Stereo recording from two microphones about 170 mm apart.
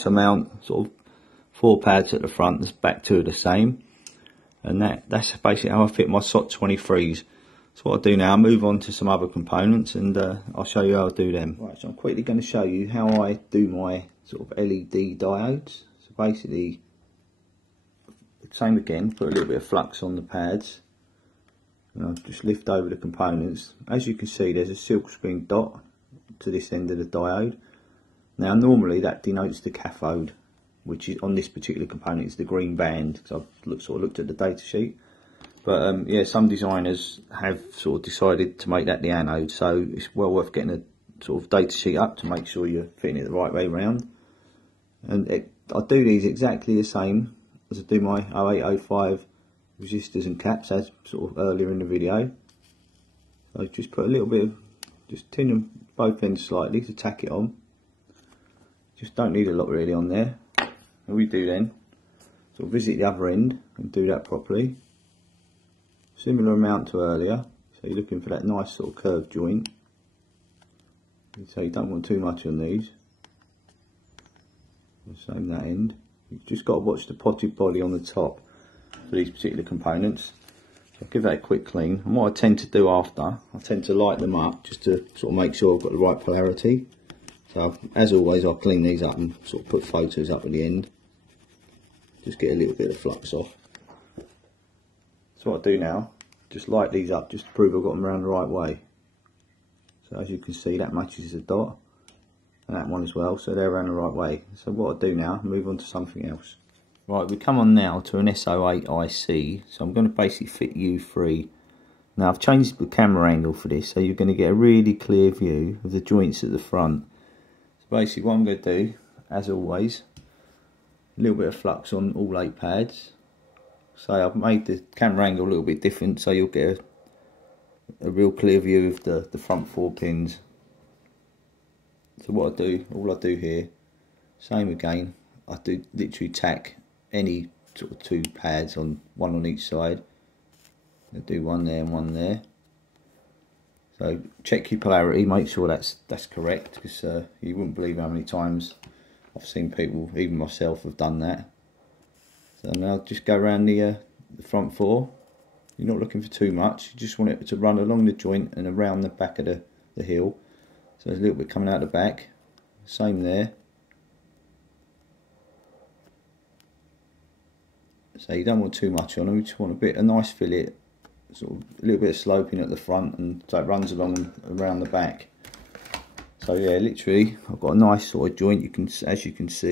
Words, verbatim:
amount, sort of four pads at the front, the back two are the same, and that that's basically how I fit my S O T twenty-threes. So what I'll do now, I'll move on to some other components, and uh, I'll show you how I do them. Right, so I'm quickly going to show you how I do my sort of L E D diodes. So basically, same again, put a little bit of flux on the pads, and I'll just lift over the components. As you can see, there's a silkscreen dot to this end of the diode. Now normally that denotes the cathode, which is on this particular component is the green band, because I've looked, sort of looked at the data sheet. But um, yeah, some designers have sort of decided to make that the anode, so it's well worth getting a sort of data sheet up to make sure you're fitting it the right way around. And it, I do these exactly the same as I do my oh eight oh five resistors and caps, as sort of earlier in the video. So I just put a little bit of, just tin them both ends slightly to tack it on. Just don't need a lot really on there. And we do then, sort of visit the other end and do that properly. Similar amount to earlier, so you're looking for that nice sort of curved joint. So you don't want too much on these. Same that end. You've just got to watch the potted body on the top for these particular components. So I'll give that a quick clean. And what I tend to do after, I tend to light them up just to sort of make sure I've got the right polarity. So as always, I'll clean these up and sort of put photos up at the end. Just get a little bit of flux off. So what I do now, just light these up just to prove I've got them around the right way. So as you can see, that matches the dot, and that one as well, so they're around the right way. So what I do now, move on to something else. Right, we come on now to an S O eight I C, so I'm going to basically fit U three. Now I've changed the camera angle for this, so you're going to get a really clear view of the joints at the front. So basically what I'm going to do, as always, a little bit of flux on all eight pads. So I've made the camera angle a little bit different, so you'll get a, a real clear view of the, the front four pins. So what I do, all I do here, same again, I do literally tack any sort of two pads on, one on each side. I do one there and one there. So check your polarity, make sure that's that's correct, because uh, you wouldn't believe how many times I've seen people, even myself, have done that. So now just go around the, uh, the front four. You're not looking for too much, you just want it to run along the joint and around the back of the, the heel. So there's a little bit coming out the back, same there. So you don't want too much on them, you just want a bit, a nice fillet, sort of a little bit of sloping at the front, and so it runs along and around the back. So yeah, literally I've got a nice sort of joint, you can, as you can see.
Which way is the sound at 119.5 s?
20° left (ahead or behind).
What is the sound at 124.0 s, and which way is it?
Speech, 40° left (ahead or behind).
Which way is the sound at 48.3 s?
20° left (ahead or behind).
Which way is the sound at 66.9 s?
20° left (ahead or behind).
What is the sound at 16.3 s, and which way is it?
Speech, 25° left (ahead or behind).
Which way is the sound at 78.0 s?
20° left (ahead or behind).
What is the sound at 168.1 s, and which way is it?
Speech, 40° left (ahead or behind).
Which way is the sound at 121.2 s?
40° left (ahead or behind).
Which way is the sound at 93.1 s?
45° left (ahead or behind).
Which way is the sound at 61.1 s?
15° left (ahead or behind).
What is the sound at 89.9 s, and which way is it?
Speech, 60° left (ahead or behind).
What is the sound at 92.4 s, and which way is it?
Speech, 65° left (ahead or behind).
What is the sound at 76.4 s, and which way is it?
Speech, 20° right (ahead or behind).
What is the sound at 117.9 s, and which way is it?
Speech, 40° left (ahead or behind).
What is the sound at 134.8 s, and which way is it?
Speech, 45° left (ahead or behind).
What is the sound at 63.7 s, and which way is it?
Speech, 20° right (ahead or behind).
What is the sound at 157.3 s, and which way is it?
Speech, 45° left (ahead or behind).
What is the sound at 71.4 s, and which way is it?
Speech, 20° right (ahead or behind).